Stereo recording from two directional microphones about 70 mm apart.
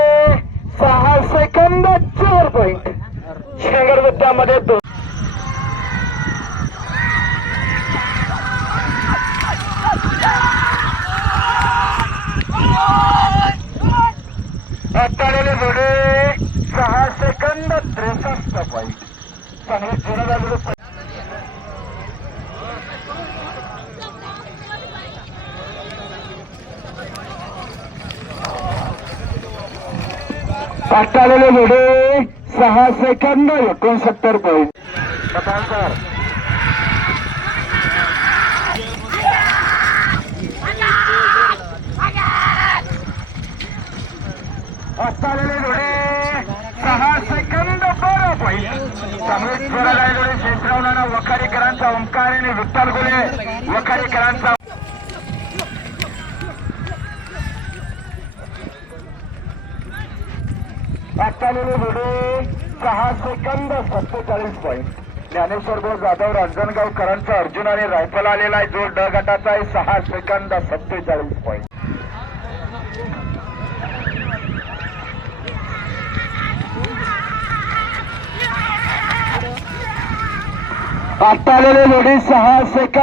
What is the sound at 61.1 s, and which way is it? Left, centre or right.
Speech, left.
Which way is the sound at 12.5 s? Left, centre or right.
Left.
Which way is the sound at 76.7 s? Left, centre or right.
Left.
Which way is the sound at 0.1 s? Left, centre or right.
Left.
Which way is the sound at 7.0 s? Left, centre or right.
Left.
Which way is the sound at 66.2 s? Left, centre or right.
Left.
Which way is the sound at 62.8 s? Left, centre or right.
Left.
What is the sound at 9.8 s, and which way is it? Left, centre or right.
Horse, left.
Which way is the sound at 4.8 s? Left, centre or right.
Left.